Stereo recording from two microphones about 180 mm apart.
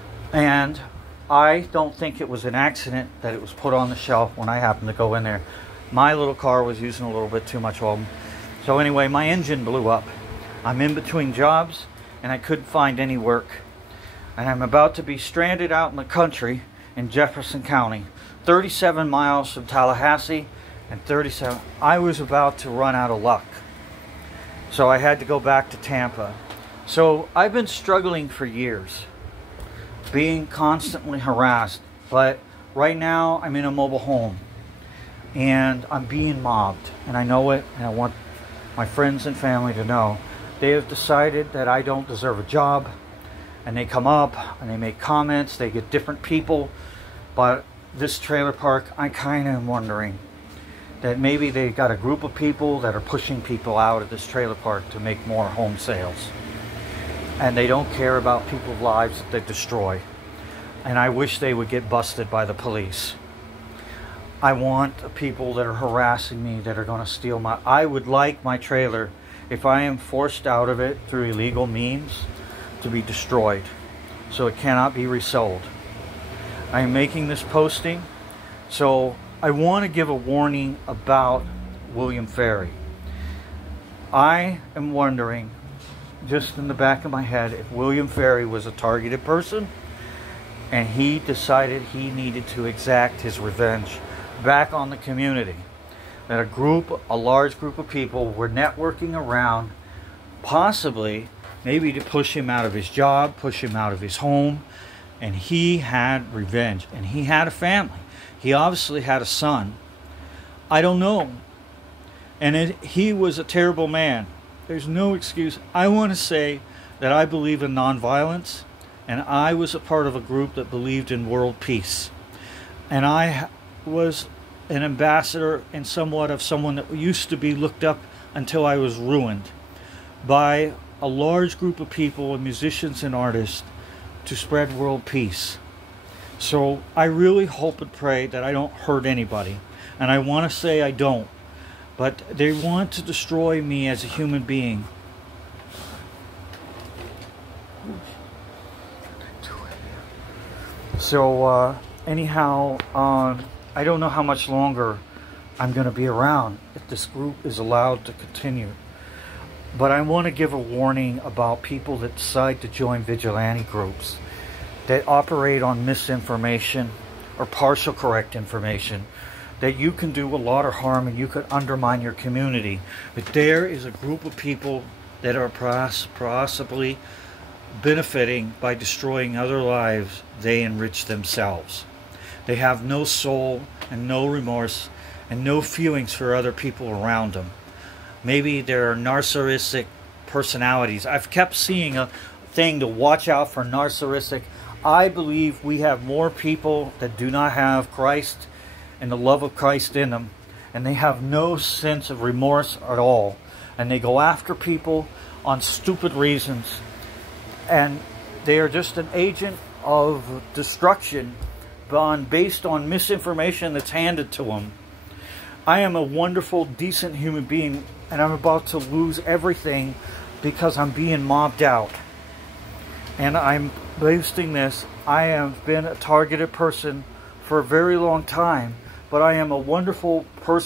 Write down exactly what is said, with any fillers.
And I don't think it was an accident that it was put on the shelf when I happened to go in there. My little car was using a little bit too much oil. So anyway, my engine blew up. I'm in between jobs and I couldn't find any work. And I'm about to be stranded out in the country in Jefferson County, thirty-seven miles from Tallahassee, and thirty-seven. I was about to run out of luck. So I had to go back to Tampa. So I've been struggling for years, being constantly harassed. But right now I'm in a mobile home and I'm being mobbed. And I know it, and I want my friends and family to know. They have decided that I don't deserve a job. And they come up and they make comments. They get different people. But this trailer park, I kind of am wondering that maybe they got a group of people that are pushing people out of this trailer park to make more home sales. And they don't care about people's lives that they destroy. And I wish they would get busted by the police. I want the people that are harassing me, that are going to steal my... I would like my trailer, if I am forced out of it through illegal means, to be destroyed. So it cannot be resold. I am making this posting, so I want to give a warning about William Ferry. I am wondering, just in the back of my head, if William Ferry was a targeted person and he decided he needed to exact his revenge back on the community. That a group, a large group of people were networking around, possibly, maybe to push him out of his job, push him out of his home, and he had revenge. And he had a family. He obviously had a son. I don't know. And it, he was a terrible man. There's no excuse. I want to say that I believe in nonviolence, and I was a part of a group that believed in world peace. And I was an ambassador and somewhat of someone that used to be looked up until I was ruined by a large group of people and musicians and artists to spread world peace. So I really hope and pray that I don't hurt anybody. And I want to say I don't. But they want to destroy me as a human being. So uh, anyhow, um, I don't know how much longer I'm going to be around if this group is allowed to continue. But I want to give a warning about people that decide to join vigilante groups that operate on misinformation or partial correct information, that you can do a lot of harm and you could undermine your community. But there is a group of people that are possibly benefiting by destroying other lives. They enrich themselves. They have no soul and no remorse and no feelings for other people around them. Maybe they're narcissistic personalities. I've kept seeing a thing to watch out for narcissistic. I believe we have more people that do not have Christ and the love of Christ in them, and they have no sense of remorse at all, and they go after people on stupid reasons, and they are just an agent of destruction based on misinformation that's handed to them. I am a wonderful, decent human being, and I'm about to lose everything because I'm being mobbed out. And I'm boasting this. I have been a targeted person for a very long time, but I am a wonderful person.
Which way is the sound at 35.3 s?
Centre (ahead or behind).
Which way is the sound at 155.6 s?
15° left (ahead or behind).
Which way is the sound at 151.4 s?
15° left (ahead or behind).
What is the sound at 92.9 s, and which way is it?
Speech, 10° left (ahead or behind).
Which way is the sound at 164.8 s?
15° left (ahead or behind).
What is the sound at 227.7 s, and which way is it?
Speech, 10° left (ahead or behind).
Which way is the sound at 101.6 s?
10° right (ahead or behind).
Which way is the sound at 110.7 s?
Centre (ahead or behind).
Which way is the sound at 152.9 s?
10° right (ahead or behind).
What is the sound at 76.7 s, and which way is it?
Speech, 5° left (ahead or behind).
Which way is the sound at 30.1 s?
Centre (ahead or behind).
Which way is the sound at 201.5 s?
30° left (ahead or behind).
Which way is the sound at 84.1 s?
Centre (ahead or behind).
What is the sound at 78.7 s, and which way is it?
Speech, centre (ahead or behind).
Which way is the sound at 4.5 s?
20° left (ahead or behind).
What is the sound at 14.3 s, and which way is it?
Speech, 5° right (ahead or behind).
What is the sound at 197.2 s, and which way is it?
Speech, 15° left (ahead or behind).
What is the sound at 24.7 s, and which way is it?
Speech, centre (ahead or behind).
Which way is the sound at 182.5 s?
5° right (ahead or behind).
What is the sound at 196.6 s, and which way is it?
Speech, 5° left (ahead or behind).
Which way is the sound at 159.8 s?
5° left (ahead or behind).